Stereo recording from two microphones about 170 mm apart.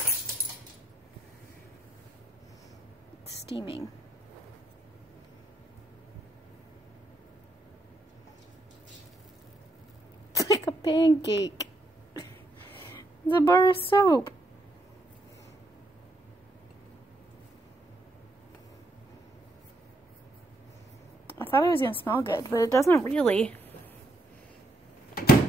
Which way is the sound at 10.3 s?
20° left (ahead or behind).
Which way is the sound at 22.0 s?
10° left (ahead or behind).